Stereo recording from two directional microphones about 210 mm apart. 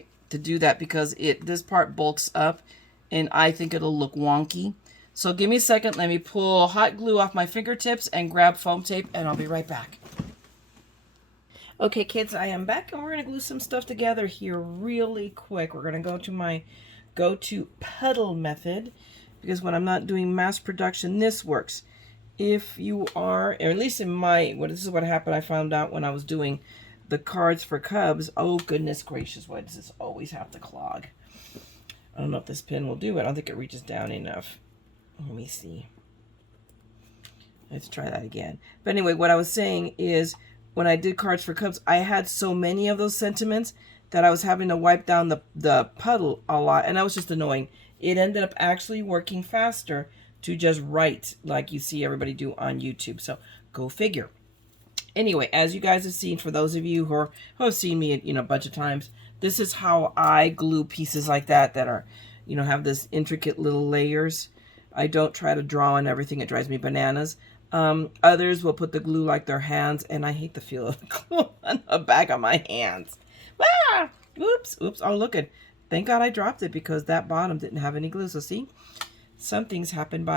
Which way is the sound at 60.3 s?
20° right (ahead or behind).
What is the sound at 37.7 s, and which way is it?
Speech, 20° right (ahead or behind).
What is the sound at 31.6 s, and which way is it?
Speech, 30° right (ahead or behind).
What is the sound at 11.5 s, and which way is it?
Speech, 25° right (ahead or behind).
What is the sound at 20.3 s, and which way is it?
Speech, 15° right (ahead or behind).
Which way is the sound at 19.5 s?
15° right (ahead or behind).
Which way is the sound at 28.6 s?
30° right (ahead or behind).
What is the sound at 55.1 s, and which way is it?
Speech, 25° right (ahead or behind).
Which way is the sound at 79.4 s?
25° right (ahead or behind).